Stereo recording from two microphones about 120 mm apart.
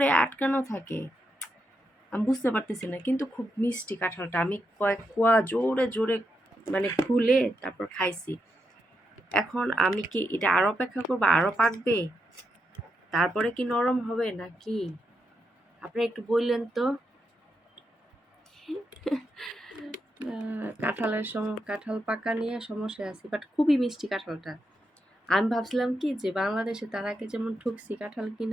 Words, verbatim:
আটকানো থাকে, আমি বুঝতে পারতেছি না, কিন্তু খুব মিষ্টি কাঁঠালটা। আমি কয়েক কোয়া জোরে জোরে মানে খুলে তারপর খাইছি। এখন আমি কি এটা আরও অপেক্ষা করবো, আরও পাকবে, তারপরে কি নরম হবে নাকি? আপনি একটু বললেন তো। কাঁঠালের সম কাঁঠাল পাকা নিয়ে সমস্যা আছে, বাট খুবই মিষ্টি কাঁঠালটা। আমি ভাবছিলাম কি যে বাংলাদেশে তার আগে যেমন ঠকছি কাঁঠাল কিনে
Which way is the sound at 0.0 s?
15° left (ahead or behind).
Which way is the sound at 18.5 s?
Centre (ahead or behind).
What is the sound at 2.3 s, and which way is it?
A woman's voice, 15° left (ahead or behind).